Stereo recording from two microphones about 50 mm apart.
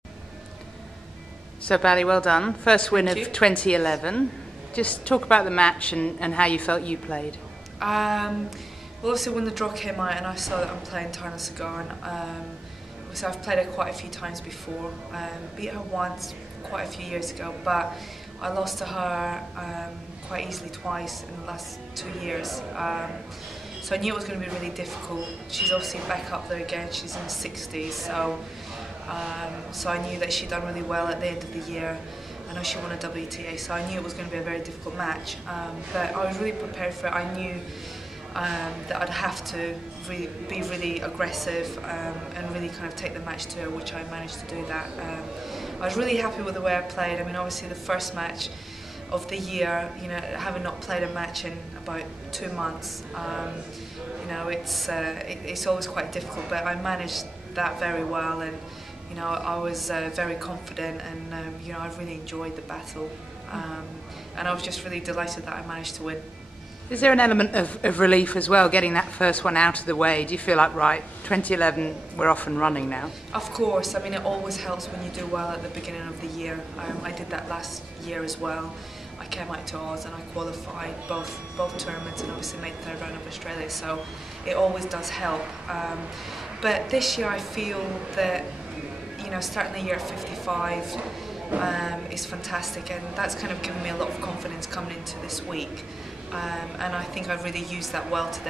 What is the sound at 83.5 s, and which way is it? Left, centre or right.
A woman's voice, centre.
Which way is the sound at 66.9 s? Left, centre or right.
Left.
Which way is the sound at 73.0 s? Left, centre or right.
Centre.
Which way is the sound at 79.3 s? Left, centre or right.
Centre.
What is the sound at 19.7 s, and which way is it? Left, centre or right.
A woman's voice, centre.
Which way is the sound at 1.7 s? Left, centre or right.
Centre.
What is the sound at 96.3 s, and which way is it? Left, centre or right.
A woman's voice, centre.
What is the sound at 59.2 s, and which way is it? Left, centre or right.
Speech, centre.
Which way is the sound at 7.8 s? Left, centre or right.
Centre.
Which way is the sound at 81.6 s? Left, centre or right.
Centre.